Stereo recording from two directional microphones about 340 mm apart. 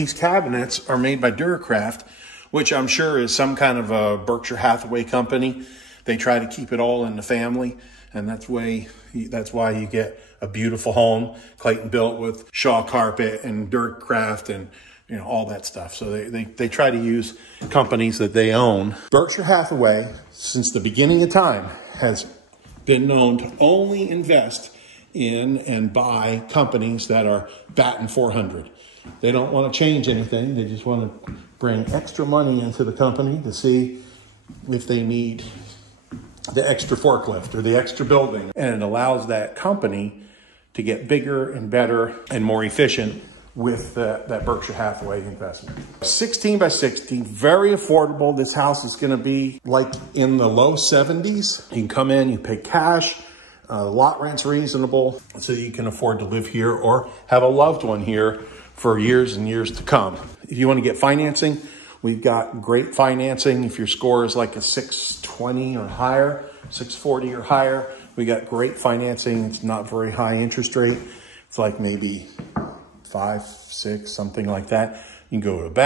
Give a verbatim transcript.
These cabinets are made by Duracraft, which I'm sure is some kind of a Berkshire Hathaway company. They try to keep it all in the family, and that's way that's why you get a beautiful home. Clayton built with Shaw carpet and Duracraft and you know all that stuff. So they, they, they try to use companies that they own. Berkshire Hathaway, since the beginning of time, has been known to only invest in and buy companies that are batting four hundred. They don't want to change anything. They just want to bring extra money into the company to see if they need the extra forklift or the extra building. And it allows that company to get bigger and better and more efficient with the, that Berkshire Hathaway investment. sixteen by sixteen, very affordable. This house is going to be like in the low seventies. You can come in, you pay cash. Uh, lot rent's reasonable, so you can afford to live here or have a loved one here for years and years to come. If you want to get financing, we've got great financing. If your score is like a six twenty or higher, six forty or higher, we got great financing. It's not very high interest rate. It's like maybe five, six, something like that. You can go to a bank.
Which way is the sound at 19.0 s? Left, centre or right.
Centre.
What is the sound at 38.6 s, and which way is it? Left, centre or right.
Speech, centre.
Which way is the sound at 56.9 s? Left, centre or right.
Centre.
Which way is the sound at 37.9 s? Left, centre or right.
Centre.